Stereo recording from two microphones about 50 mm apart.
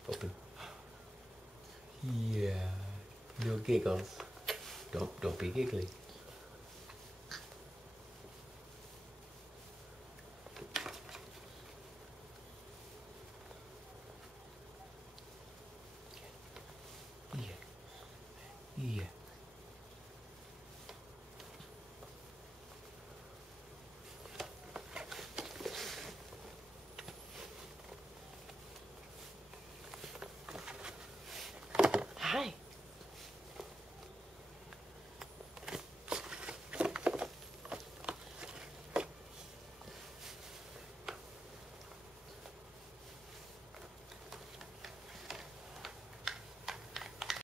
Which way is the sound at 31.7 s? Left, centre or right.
Centre.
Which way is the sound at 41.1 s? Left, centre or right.
Centre.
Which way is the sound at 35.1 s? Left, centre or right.
Centre.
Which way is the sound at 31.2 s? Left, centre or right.
Centre.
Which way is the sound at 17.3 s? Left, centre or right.
Centre.